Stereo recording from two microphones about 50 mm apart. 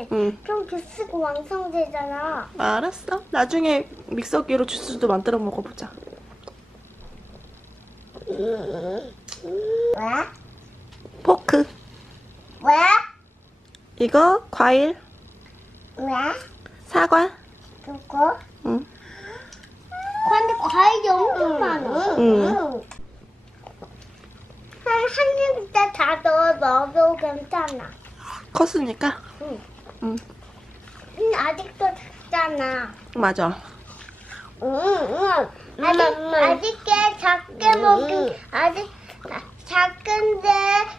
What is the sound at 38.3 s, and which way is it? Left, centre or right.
A child's voice, centre.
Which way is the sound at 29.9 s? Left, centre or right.
Left.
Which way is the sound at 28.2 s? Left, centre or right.
Centre.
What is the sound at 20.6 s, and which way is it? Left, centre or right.
A child's voice, centre.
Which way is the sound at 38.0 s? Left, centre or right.
Centre.